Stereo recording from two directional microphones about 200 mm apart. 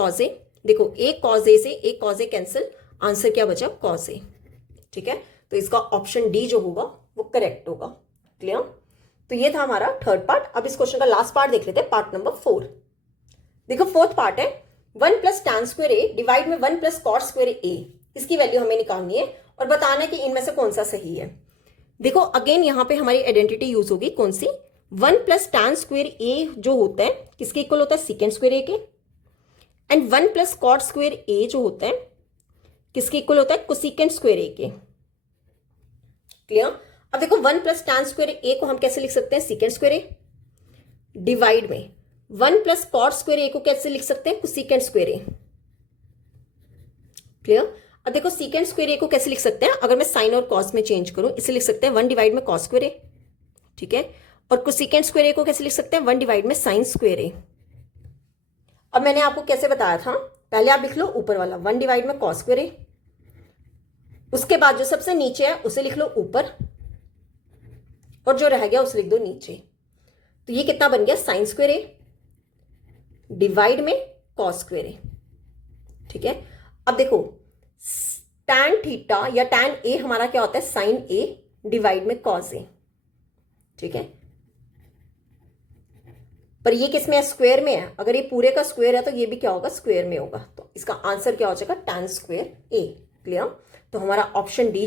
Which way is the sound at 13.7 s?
10° left (ahead or behind).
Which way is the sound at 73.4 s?
20° left (ahead or behind).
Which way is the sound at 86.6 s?
15° left (ahead or behind).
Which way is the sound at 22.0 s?
50° left (ahead or behind).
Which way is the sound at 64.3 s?
20° left (ahead or behind).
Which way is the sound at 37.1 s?
15° left (ahead or behind).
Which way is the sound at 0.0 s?
50° left (ahead or behind).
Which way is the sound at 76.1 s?
20° left (ahead or behind).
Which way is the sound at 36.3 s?
25° left (ahead or behind).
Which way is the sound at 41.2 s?
35° left (ahead or behind).